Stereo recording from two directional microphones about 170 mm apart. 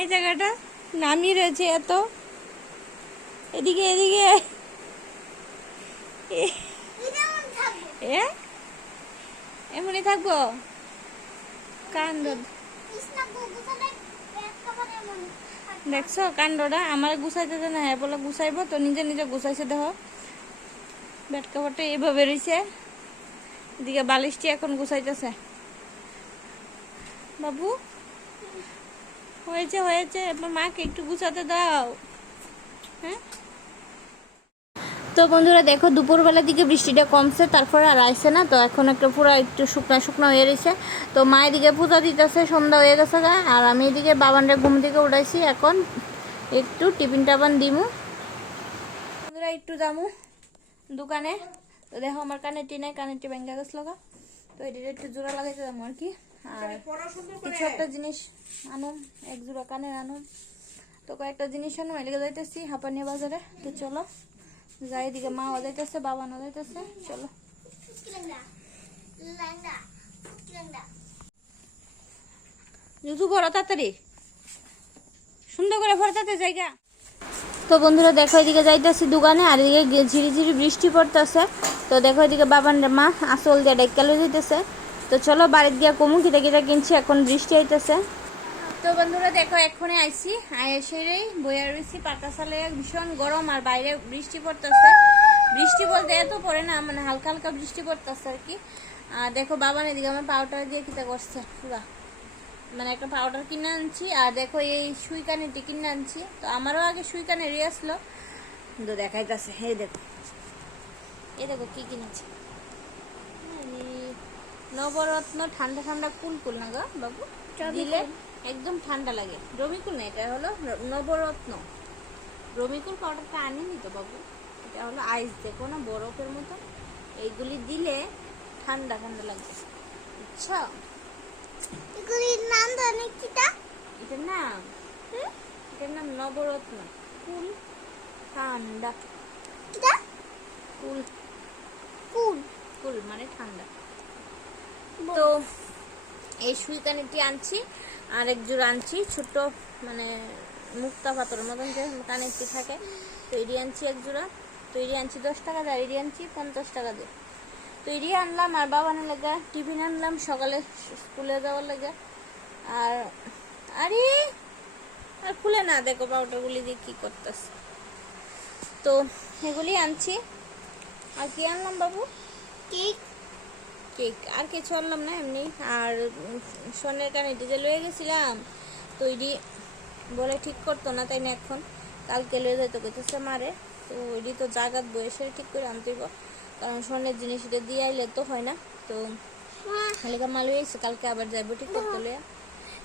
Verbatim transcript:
এই জায়গাটা নামিয়ে রয়েছে এত, এদিকে এদিকে এমনই থাকবো। কাণ্ড দেখছো, কাণ্ডটা আমার গুছাইতে না, হ্যাঁ বলে গুছাইবো তো নিজে নিজে গুছাইছে। দেখো বেড কাভারটা এইভাবে রয়েছে, এদিকে বালিশটি এখন গুছাইতেছে। বাবু হয়েছে হয়েছে, আমার মাকে একটু গুছাতে দাও। হ্যাঁ তো বন্ধুরা দেখো দুপুরবেলার দিকে বৃষ্টিটা কমছে, তারপরে আর আসছে না। তো এখন একটা পুরো একটু শুকনো শুকনো হয়ে রয়েছে। তো মা এদিকে পূজা দিতেছে, সন্ধ্যা হয়ে গেছে গা। আর আমি এদিকে বাবানরে ঘুম থেকে উঠাইছি, এখন একটু টিফিন টাবান দিমু। বন্ধুরা একটু যামু দোকানে। তো দেখো আমার কানেরটি নাই, কানেরটি ভেঙে গেছিল গা। তো এটা একটু জোড়া লাগাইতে যাবো আর কি। আর কিছু একটা জিনিস আনুম, এক জোড়া কানের আনুম। তো কয়েকটা জিনিস আনুম, এদিকে যাইতেছি হাঁপানিয়া বাজারে। তো চলো যাই, এদিকে মা যাইতেছে, বাবা না যাইতেছে। চলো জুতু বড় তাড়াতাড়ি সুন্দর করে ভরতাতে জায়গা। তো বন্ধুরা দেখো এদিকে যাইতেছি দোকানে, আর এদিকে ঝিরি ঝিরি বৃষ্টি পড়তেছে। তো দেখো এদিকে বাবান মা আসল দিয়ে ডাইকা লই যাইতেছে। তো চলো বাড়ির গিয়া কমু কিতা কিতা কিনছি, এখন বৃষ্টি আইতেছে। তো বন্ধুরা দেখো এখনই আইসি, আইসেই বইয়া রয়েছি পাকা সালে, ভীষণ গরম আর বাইরে বৃষ্টি পড়তেছে। বৃষ্টি বলতে এত পড়ে না, মানে হালকা হালকা বৃষ্টি পড়তেছে আর কি। আর দেখো বাবান এদিকে আমার পাউডার দিয়ে কিতা করছে পুরা, মানে একটা পাউডার কিনে আনছি। আর দেখো এই সুই কানেরটি কিনে আনছি। তো আমারও আগে সুই কানেরই আসলো, তো দেখাইতেছে। এই দেখো এই দেখো কি কিনেছি, নবরত্ন ঠান্ডা ঠান্ডা কুলকুল না গো বাবু, দিলে একদম ঠান্ডা লাগে। রমিকুল না, এটা হলো নবরত্ন। রমিকুল পাউডারটা আনিনি তো বাবু, এটা হলো আইস, দেখো না বরফের মতো। এইগুলি দিলে ঠান্ডা ঠান্ডা লাগবে, বুঝছো? এগুলির নাম জানি কিটা? এটার নাম এটার নাম নবরত্ন কুল ঠান্ডা। কিটা? কুল কুল কুল মানে ঠান্ডা। তো এই সুই কানেরটি আনছি, আর এক জোড়া আনছি ছোট, মানে মুক্তা পাথরের মতন যে কানেরটি থাকে। তো এটি আনছি এক জোড়া। তো এটি আনছি দশ টাকা দিয়ে, এটি আনছি পঞ্চাশ টাকা দিয়ে। তো এটি আনলাম, আর বাবানের লেগে টিফিন আনলাম সকালে স্কুলে যাওয়ার লেগে। আর আরে আর খুলে না, দেখো পাউডারগুলি দিয়ে কি করতেছে। তো এগুলি আনছি। আর কি আনলাম বাবু? কেক কেক আর কিছু আনলাম না, এমনি। আর সোনের কানেরটি যে লয়ে গেছিলাম, তো এটি বলে ঠিক করতো না, তাই না এখন কালকে লয়ে যেতে কইতেছে মারে। তো এটি তো জাগাত বয়সে ঠিক করে আনতেইব, কারণ সোনের জিনিস এটা দিয়ে আইলে তো হয় না। তো হালিকা মাল হয়েছে, কালকে আবার যাইব ঠিক করতে লইয়া।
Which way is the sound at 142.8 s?
Centre (ahead or behind).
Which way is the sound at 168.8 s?
20° right (ahead or behind).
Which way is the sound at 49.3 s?
15° right (ahead or behind).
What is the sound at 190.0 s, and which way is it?
A child's voice, 25° right (ahead or behind).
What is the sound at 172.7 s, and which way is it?
A child's voice, 35° left (ahead or behind).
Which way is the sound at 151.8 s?
20° right (ahead or behind).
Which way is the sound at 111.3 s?
30° right (ahead or behind).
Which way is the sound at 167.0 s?
55° right (ahead or behind).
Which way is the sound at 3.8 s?
5° right (ahead or behind).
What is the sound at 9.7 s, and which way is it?
A woman's voice, centre (ahead or behind).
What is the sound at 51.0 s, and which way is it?
A woman's voice, centre (ahead or behind).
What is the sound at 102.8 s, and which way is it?
A woman's voice, 25° right (ahead or behind).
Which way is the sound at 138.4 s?
20° right (ahead or behind).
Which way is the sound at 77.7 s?
20° left (ahead or behind).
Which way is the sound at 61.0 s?
15° right (ahead or behind).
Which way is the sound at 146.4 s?
20° right (ahead or behind).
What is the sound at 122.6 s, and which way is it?
Speech, 20° right (ahead or behind).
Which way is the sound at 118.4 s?
20° right (ahead or behind).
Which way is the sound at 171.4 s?
20° right (ahead or behind).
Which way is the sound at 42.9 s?
25° left (ahead or behind).